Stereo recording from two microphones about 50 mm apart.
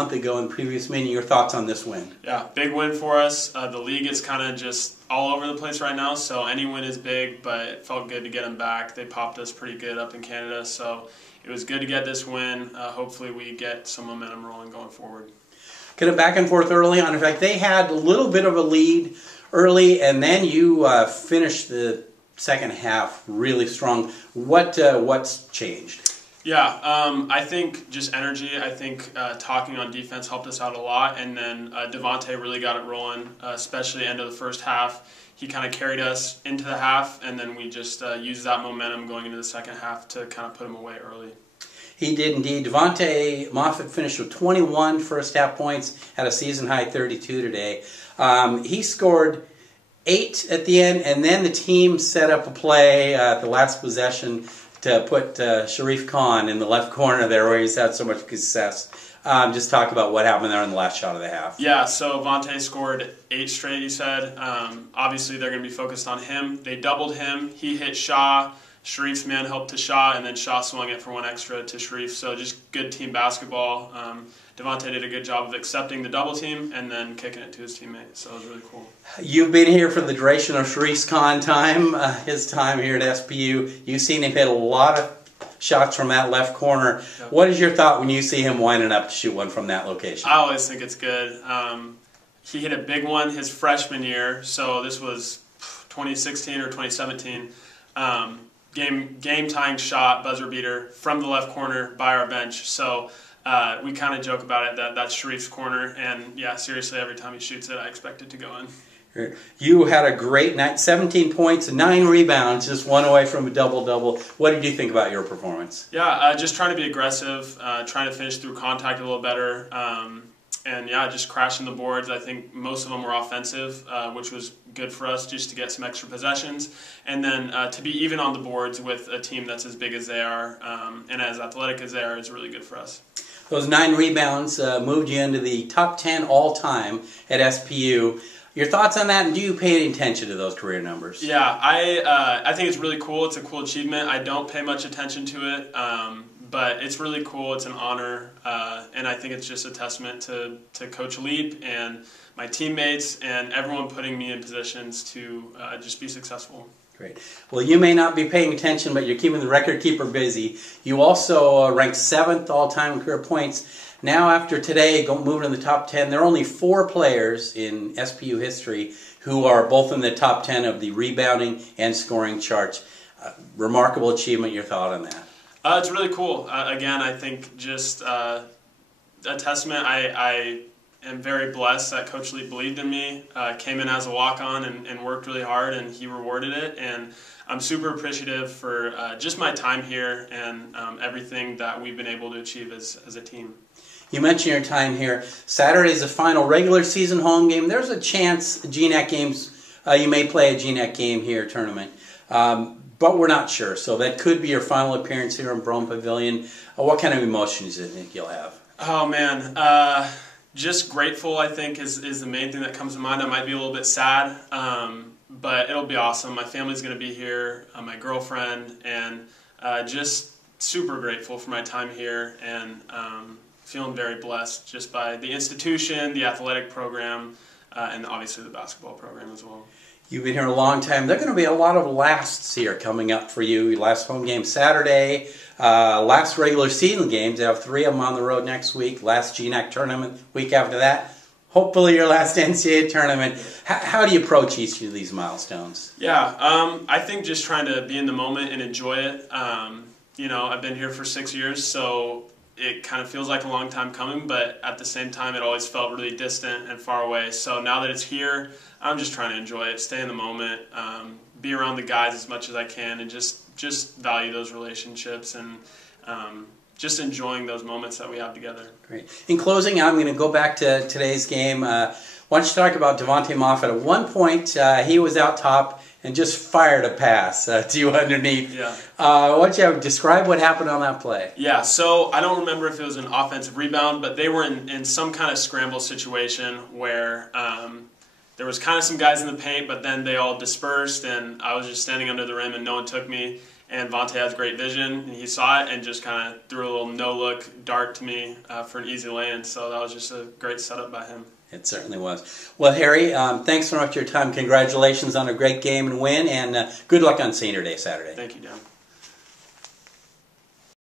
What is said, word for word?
A month ago in previous meeting, your thoughts on this win? Yeah, big win for us. Uh, the league is kind of just all over the place right now, so any win is big, but it felt good to get them back. They popped us pretty good up in Canada, so it was good to get this win. Uh, hopefully we get some momentum rolling going forward. Kind of back and forth early on. In fact, they had a little bit of a lead early, and then you uh, finished the second half really strong. What uh, what's changed? Yeah, um, I think just energy. I think uh, talking on defense helped us out a lot, and then uh, Devontae really got it rolling, uh, especially end of the first half. He kind of carried us into the half, and then we just uh, used that momentum going into the second half to kind of put him away early. He did indeed. Devontae Moffett finished with twenty-one first half points, had a season-high thirty-two today. Um, he scored eight at the end, and then the team set up a play uh, at the last possession to put uh, Sharif Khan in the left corner there where he's had so much success. Um, just talk about what happened there in the last shot of the half. Yeah, so Vontae scored eight straight, you said. Um, obviously, they're going to be focused on him. They doubled him. He hit Shaw. Sharif's man helped to Shaw, and then Shaw swung it for one extra to Sharif. So just good team basketball. Um, Devontae did a good job of accepting the double team and then kicking it to his teammate. So it was really cool. You've been here for the duration of Sharif Khan time, uh, his time here at S P U. You've seen him hit a lot of shots from that left corner. Yep. What is your thought when you see him winding up to shoot one from that location? I always think it's good. Um, he hit a big one his freshman year, so this was twenty sixteen or twenty seventeen. Um, game game tying shot, buzzer beater from the left corner by our bench. So uh, we kind of joke about it that that's Sharif's corner, and yeah, seriously, every time he shoots it, I expect it to go in. You had a great night, seventeen points, nine rebounds, just one away from a double-double. What did you think about your performance? Yeah, uh, just trying to be aggressive, uh, trying to finish through contact a little better, um, and yeah, just crashing the boards. I think most of them were offensive, uh, which was good for us just to get some extra possessions, and then uh, to be even on the boards with a team that's as big as they are um, and as athletic as they are is really good for us. Those nine rebounds uh, moved you into the top ten all-time at S P U. Your thoughts on that, and do you pay any attention to those career numbers? Yeah, I uh, I think it's really cool. It's a cool achievement. I don't pay much attention to it, um, but it's really cool. It's an honor, uh, and I think it's just a testament to, to Coach Leap and my teammates and everyone putting me in positions to uh, just be successful. Great. Well, you may not be paying attention, but you're keeping the record keeper busy. You also uh, ranked seventh all-time in career points. Now, after today, go, moving in the top ten, there are only four players in S P U history who are both in the top ten of the rebounding and scoring charts. Uh, remarkable achievement. Your thought on that? Uh, it's really cool. Uh, again, I think just uh, a testament. I, I am very blessed that Coach Lee believed in me, uh, came in as a walk-on and, and worked really hard, and he rewarded it. And I'm super appreciative for uh, just my time here and um, everything that we've been able to achieve as, as a team. You mentioned your time here. Saturday is the final regular season home game. There's a chance G N A C games, uh, you may play a G N A C game here tournament, um, but we're not sure. So that could be your final appearance here in Broome Pavilion. Uh, what kind of emotions do you think you'll have? Oh man, uh, just grateful. I think is is the main thing that comes to mind. I might be a little bit sad, um, but it'll be awesome. My family's going to be here, uh, my girlfriend, and uh, just super grateful for my time here and. Um, Feeling very blessed just by the institution, the athletic program, uh, and obviously the basketball program as well. You've been here a long time. There are going to be a lot of lasts here coming up for you. Your last home game Saturday, uh, last regular season games. They have three of them on the road next week. Last G N A C tournament week after that. Hopefully your last N C double A tournament. How, how do you approach each of these milestones? Yeah, um, I think just trying to be in the moment and enjoy it. Um, you know, I've been here for six years, so it kind of feels like a long time coming, but at the same time it always felt really distant and far away. So now that it's here, I'm just trying to enjoy it, stay in the moment, um, be around the guys as much as I can, and just just value those relationships and um, just enjoying those moments that we have together. Great. In closing, I'm going to go back to today's game. Uh, why don't you talk about Devontae Moffett? At one point, uh, he was out top and just fired a pass uh, to you underneath. Yeah. Uh, why don't you describe what happened on that play? Yeah, so I don't remember if it was an offensive rebound, but they were in, in some kind of scramble situation where um, there was kind of some guys in the paint, but then they all dispersed, and I was just standing under the rim, and no one took me. And Vontae has great vision, and he saw it and just kind of threw a little no-look dart to me uh, for an easy lay-in. So that was just a great setup by him. It certainly was. Well, Harry, um, thanks so much for your time. Congratulations on a great game and win, and uh, good luck on Senior Day Saturday. Thank you, Dan.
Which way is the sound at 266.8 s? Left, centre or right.
Centre.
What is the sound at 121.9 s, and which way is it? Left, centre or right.
Speech, centre.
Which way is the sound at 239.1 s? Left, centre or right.
Centre.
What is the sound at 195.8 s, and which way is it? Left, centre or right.
Speech, right.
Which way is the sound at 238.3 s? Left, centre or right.
Centre.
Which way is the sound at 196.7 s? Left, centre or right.
Centre.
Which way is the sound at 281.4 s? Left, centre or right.
Centre.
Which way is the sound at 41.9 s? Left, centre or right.
Centre.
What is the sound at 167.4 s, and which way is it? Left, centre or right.
Speech, centre.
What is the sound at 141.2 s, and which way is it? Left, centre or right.
Speech, centre.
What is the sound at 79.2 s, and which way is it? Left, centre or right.
Speech, centre.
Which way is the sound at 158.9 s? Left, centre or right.
Right.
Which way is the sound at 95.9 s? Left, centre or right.
Centre.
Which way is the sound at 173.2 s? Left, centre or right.
Centre.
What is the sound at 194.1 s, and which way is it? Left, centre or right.
Speech, centre.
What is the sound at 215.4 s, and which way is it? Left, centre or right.
A man's voice, centre.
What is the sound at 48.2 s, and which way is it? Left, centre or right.
Speech, centre.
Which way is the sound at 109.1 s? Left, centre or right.
Centre.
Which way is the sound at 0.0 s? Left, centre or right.
Centre.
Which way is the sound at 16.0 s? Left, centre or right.
Centre.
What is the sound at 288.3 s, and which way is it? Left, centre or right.
A man's voice, centre.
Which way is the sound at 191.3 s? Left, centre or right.
Centre.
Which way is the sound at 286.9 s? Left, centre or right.
Centre.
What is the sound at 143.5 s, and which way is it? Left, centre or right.
A man's voice, centre.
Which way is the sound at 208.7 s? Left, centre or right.
Centre.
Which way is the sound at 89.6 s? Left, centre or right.
Centre.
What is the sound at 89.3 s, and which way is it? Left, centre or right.
Speech, right.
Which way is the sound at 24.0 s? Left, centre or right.
Centre.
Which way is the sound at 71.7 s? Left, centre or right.
Centre.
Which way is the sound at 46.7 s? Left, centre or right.
Centre.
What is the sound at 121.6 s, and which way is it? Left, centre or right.
Speech, centre.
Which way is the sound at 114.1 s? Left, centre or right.
Centre.